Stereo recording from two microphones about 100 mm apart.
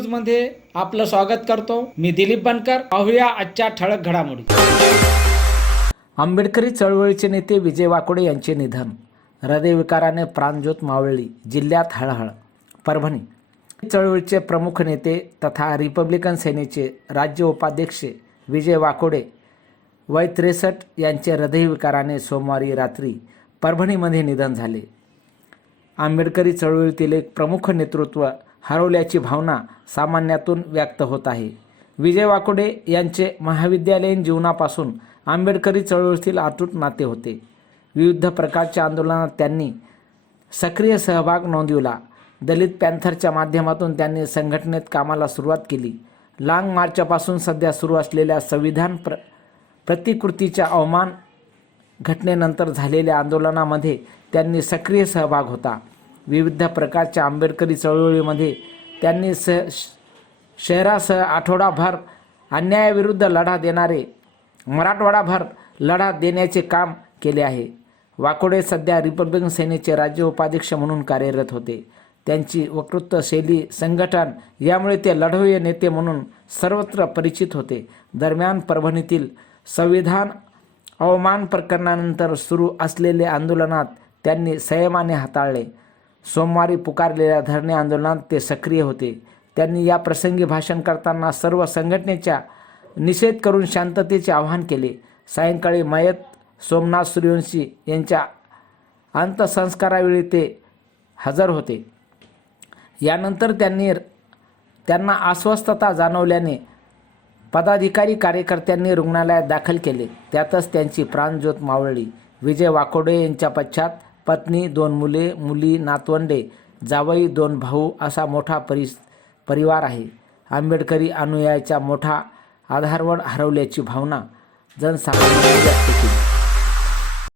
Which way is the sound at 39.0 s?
35° left (ahead or behind).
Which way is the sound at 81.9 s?
35° left (ahead or behind).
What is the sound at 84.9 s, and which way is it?
Speech, 45° left (ahead or behind).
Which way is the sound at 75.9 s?
35° left (ahead or behind).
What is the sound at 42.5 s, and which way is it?
Speech, 45° left (ahead or behind).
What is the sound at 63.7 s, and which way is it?
Speech, 45° left (ahead or behind).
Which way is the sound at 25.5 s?
35° left (ahead or behind).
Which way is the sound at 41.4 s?
35° left (ahead or behind).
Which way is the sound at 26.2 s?
40° left (ahead or behind).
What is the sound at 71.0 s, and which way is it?
Speech, 50° left (ahead or behind).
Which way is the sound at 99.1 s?
45° left (ahead or behind).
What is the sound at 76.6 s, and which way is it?
Speech, 50° left (ahead or behind).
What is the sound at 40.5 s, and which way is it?
Speech, 50° left (ahead or behind).